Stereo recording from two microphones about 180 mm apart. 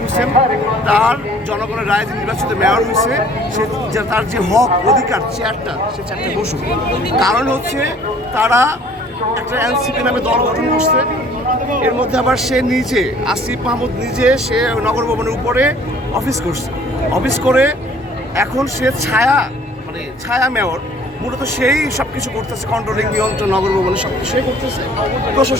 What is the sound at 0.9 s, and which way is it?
Speech, 10° right (ahead or behind).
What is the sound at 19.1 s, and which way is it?
Speech, 10° right (ahead or behind).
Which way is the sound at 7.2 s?
Centre (ahead or behind).